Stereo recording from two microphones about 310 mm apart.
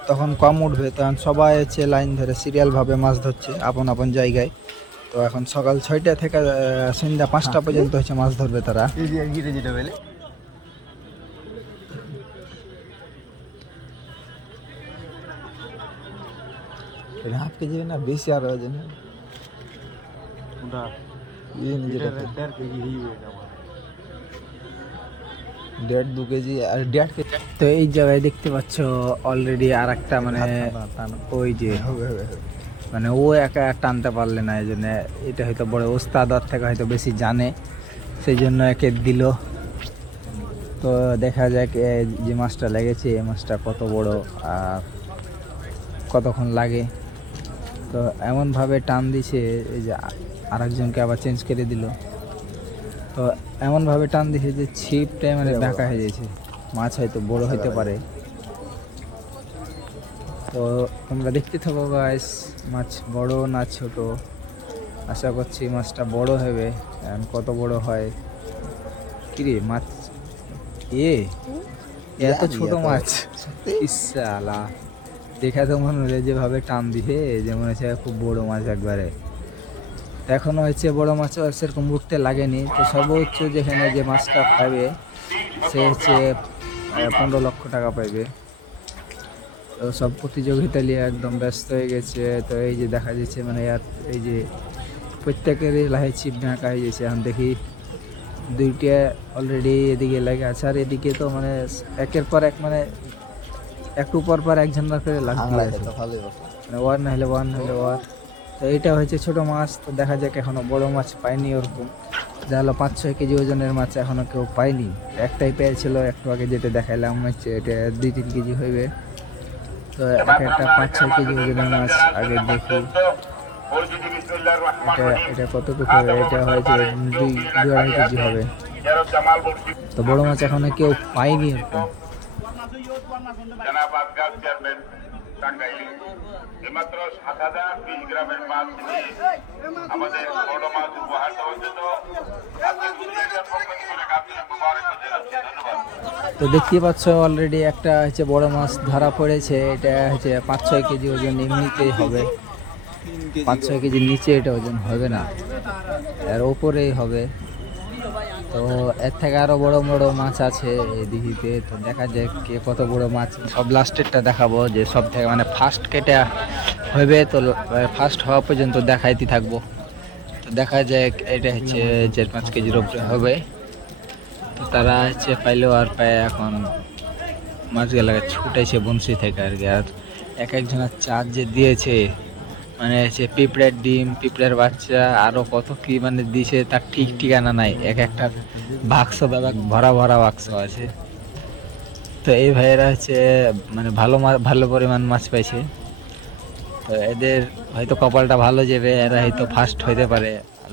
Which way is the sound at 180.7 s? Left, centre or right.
Centre.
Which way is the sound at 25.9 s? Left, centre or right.
Centre.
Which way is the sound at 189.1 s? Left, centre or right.
Centre.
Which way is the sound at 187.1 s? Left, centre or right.
Centre.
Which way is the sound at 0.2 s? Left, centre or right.
Centre.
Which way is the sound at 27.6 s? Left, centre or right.
Centre.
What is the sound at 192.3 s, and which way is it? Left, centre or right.
Mantra, centre.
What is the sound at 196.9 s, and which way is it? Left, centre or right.
Mantra, centre.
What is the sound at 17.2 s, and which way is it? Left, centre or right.
Speech, centre.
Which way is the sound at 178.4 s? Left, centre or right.
Centre.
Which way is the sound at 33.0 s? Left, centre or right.
Centre.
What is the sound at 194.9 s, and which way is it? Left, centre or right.
Speech, right.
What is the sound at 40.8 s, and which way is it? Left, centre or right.
Speech, centre.